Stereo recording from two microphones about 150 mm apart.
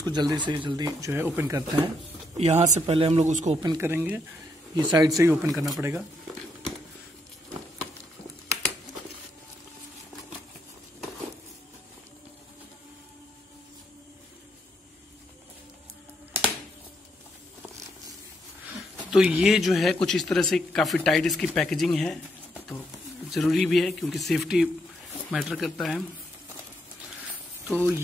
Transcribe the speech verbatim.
इसको जल्दी से जल्दी जो है ओपन करते हैं। यहाँ से पहले हम लोग उसको ओपन करेंगे, ये साइड से ही ओपन करना पड़ेगा। तो ये जो है कुछ इस तरह से काफी टाइट इसकी पैकेजिंग है, तो जरूरी भी है क्योंकि सेफ्टी मैटर करता है। तो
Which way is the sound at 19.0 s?
5° right (ahead or behind).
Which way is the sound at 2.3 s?
45° right (ahead or behind).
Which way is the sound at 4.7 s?
25° right (ahead or behind).